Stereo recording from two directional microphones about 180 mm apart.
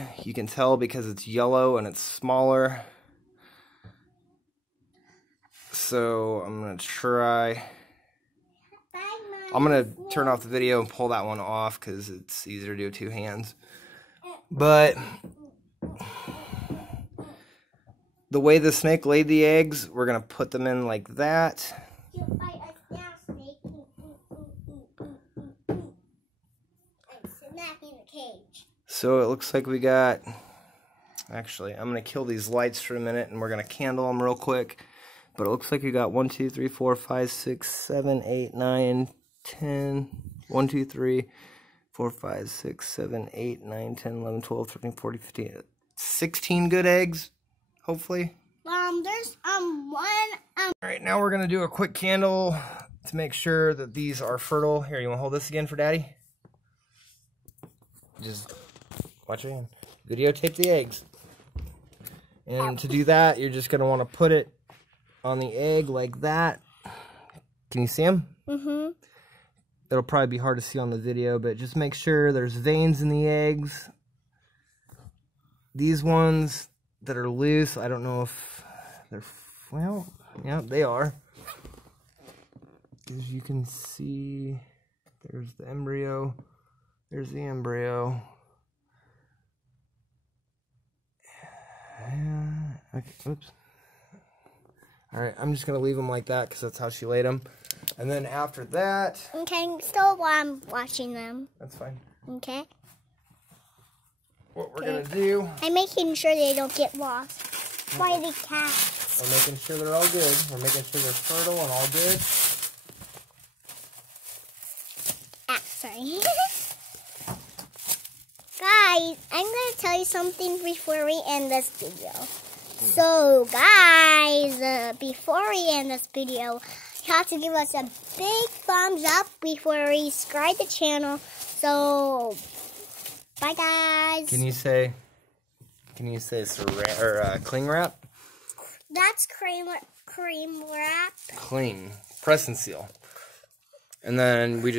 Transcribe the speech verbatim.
You can tell because it's yellow and it's smaller. So I'm going to try. I'm going to turn off the video and pull that one off because it's easier to do with two hands. But the way the snake laid the eggs, we're going to put them in like that. So it looks like we got, actually, I'm going to kill these lights for a minute and we're going to candle them real quick. But it looks like we got one, two, three, four, five, six, seven, eight, nine, ten, one, two, three, four, five, six, seven, eight, nine, ten, eleven, twelve, thirteen, fourteen, fifteen, sixteen good eggs, hopefully. Um, there's um one. Um. All right, now we're going to do a quick candle to make sure that these are fertile. Here, you want to hold this again for Daddy? Just watch your hand. Videotape the eggs. And to do that, you're just going to want to put it on the egg like that. Can you see them? Mm-hmm. It'll probably be hard to see on the video, but just make sure there's veins in the eggs. These ones that are loose, I don't know if they're, well, yeah, they are. As you can see, there's the embryo. There's the embryo. Yeah, okay, oops. Alright, I'm just going to leave them like that because that's how she laid them. And then after that... Okay, still while I'm watching them. That's fine. Okay. What we're okay. going to do... I'm making sure they don't get lost. Mm-hmm. Why the cats? We're making sure they're all good. We're making sure they're fertile and all good. Ah, sorry. Guys, I'm going to tell you something before we end this video. So, guys, uh, before we end this video, you have to give us a big thumbs up before we subscribe the channel. So, bye, guys. Can you say, can you say saran or uh, cling wrap? That's cream, cream wrap. Cling. Press and seal. And then we just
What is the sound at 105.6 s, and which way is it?
A child's voice, centre (ahead or behind).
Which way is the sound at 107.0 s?
15° right (ahead or behind).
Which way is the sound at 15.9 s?
Centre (ahead or behind).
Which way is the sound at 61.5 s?
55° right (ahead or behind).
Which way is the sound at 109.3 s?
30° right (ahead or behind).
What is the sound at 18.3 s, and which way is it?
Speech, centre (ahead or behind).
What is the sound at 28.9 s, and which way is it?
Speech, centre (ahead or behind).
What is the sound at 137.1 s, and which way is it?
A child's voice, centre (ahead or behind).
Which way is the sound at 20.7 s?
Centre (ahead or behind).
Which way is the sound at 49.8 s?
25° left (ahead or behind).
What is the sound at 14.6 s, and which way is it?
Speech, centre (ahead or behind).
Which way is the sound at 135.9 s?
20° right (ahead or behind).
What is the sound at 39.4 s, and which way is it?
Speech, 5° left (ahead or behind).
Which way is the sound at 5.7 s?
5° left (ahead or behind).